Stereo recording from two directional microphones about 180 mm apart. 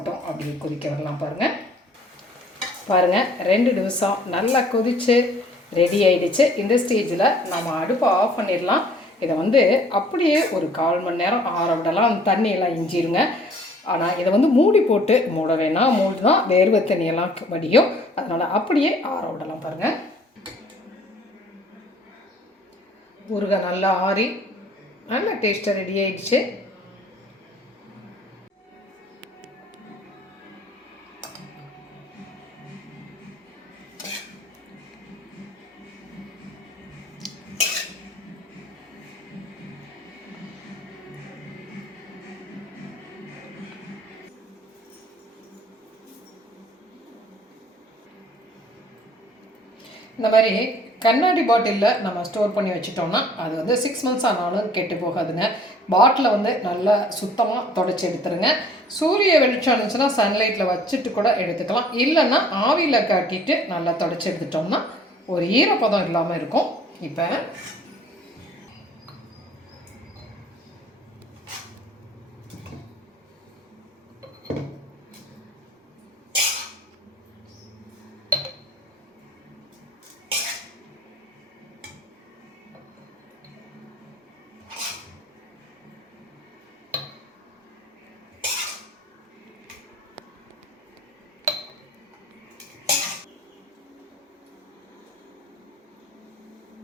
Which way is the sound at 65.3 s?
25° left (ahead or behind).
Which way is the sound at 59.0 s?
20° left (ahead or behind).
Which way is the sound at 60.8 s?
25° left (ahead or behind).